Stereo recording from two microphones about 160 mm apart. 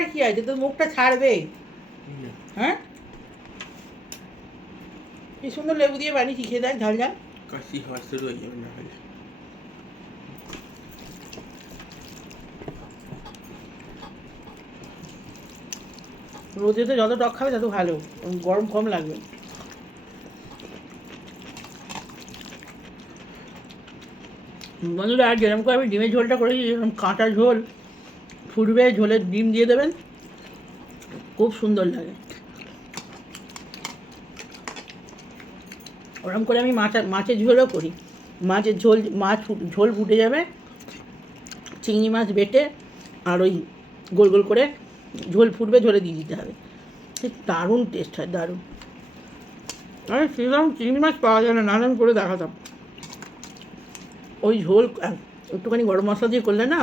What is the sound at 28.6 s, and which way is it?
Speech, 5° left (ahead or behind).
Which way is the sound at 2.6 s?
Centre (ahead or behind).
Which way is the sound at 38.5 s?
5° right (ahead or behind).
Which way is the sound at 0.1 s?
Centre (ahead or behind).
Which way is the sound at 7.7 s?
60° left (ahead or behind).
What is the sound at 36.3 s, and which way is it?
Speech, 15° left (ahead or behind).